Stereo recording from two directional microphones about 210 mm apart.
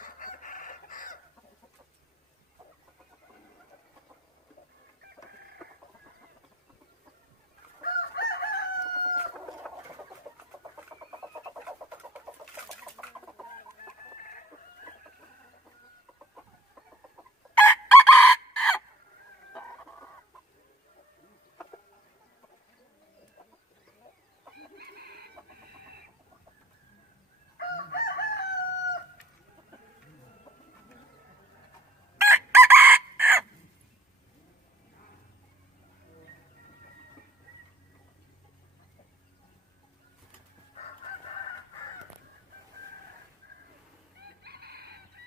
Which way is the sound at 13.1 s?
5° right (ahead or behind).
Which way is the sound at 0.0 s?
40° left (ahead or behind).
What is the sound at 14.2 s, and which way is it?
Chicken, 40° left (ahead or behind).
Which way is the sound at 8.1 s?
50° left (ahead or behind).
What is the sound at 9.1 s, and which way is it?
Chicken, centre (ahead or behind).